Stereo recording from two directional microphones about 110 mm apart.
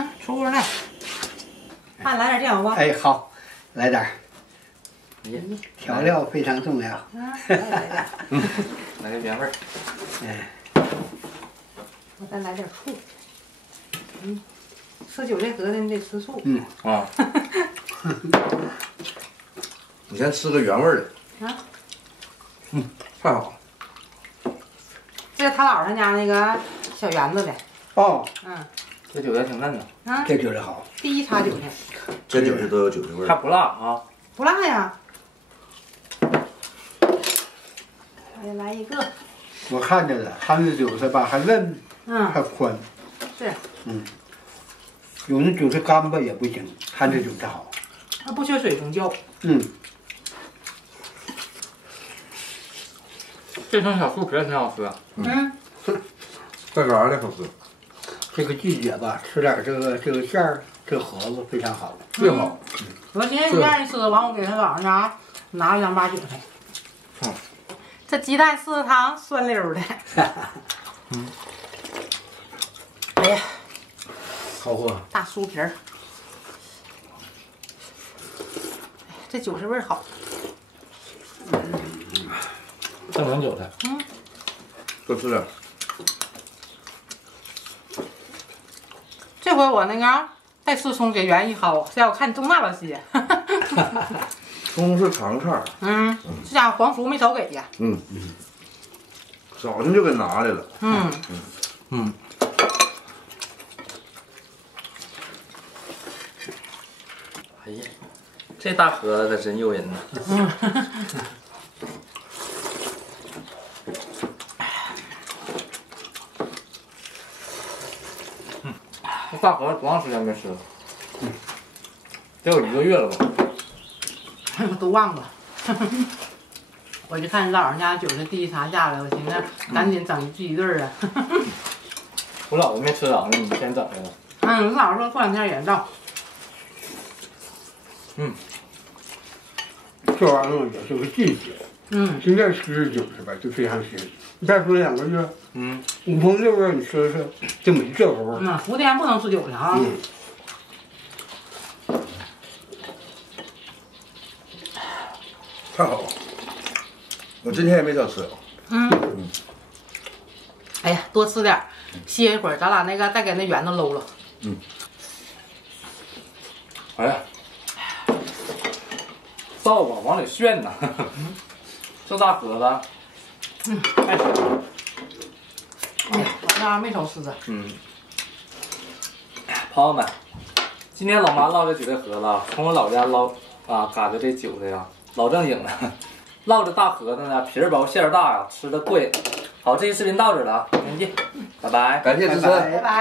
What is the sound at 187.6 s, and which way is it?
Speech, 15° left (ahead or behind).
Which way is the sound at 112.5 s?
15° right (ahead or behind).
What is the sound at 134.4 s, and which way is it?
Speech, centre (ahead or behind).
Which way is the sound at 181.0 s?
15° left (ahead or behind).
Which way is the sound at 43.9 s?
10° left (ahead or behind).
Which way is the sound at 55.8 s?
Centre (ahead or behind).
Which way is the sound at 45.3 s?
5° left (ahead or behind).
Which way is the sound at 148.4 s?
5° right (ahead or behind).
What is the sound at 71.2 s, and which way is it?
Water, centre (ahead or behind).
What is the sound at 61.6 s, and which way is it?
Speech, 10° left (ahead or behind).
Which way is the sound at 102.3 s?
Centre (ahead or behind).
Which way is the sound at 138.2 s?
20° left (ahead or behind).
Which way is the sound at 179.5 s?
20° left (ahead or behind).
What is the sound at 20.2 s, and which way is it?
Speech, 5° right (ahead or behind).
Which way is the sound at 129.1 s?
5° right (ahead or behind).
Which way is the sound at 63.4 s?
15° right (ahead or behind).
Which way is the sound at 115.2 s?
Centre (ahead or behind).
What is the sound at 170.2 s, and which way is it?
Speech, 15° left (ahead or behind).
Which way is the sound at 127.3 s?
5° right (ahead or behind).